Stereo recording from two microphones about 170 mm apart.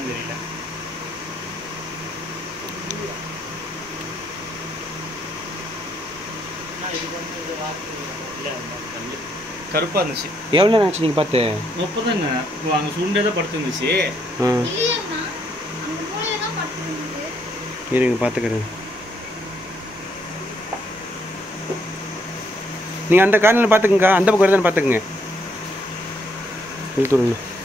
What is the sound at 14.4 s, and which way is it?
A child's voice, 20° right (ahead or behind).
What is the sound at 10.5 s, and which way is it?
Speech, 30° right (ahead or behind).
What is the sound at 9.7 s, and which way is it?
Speech, 65° right (ahead or behind).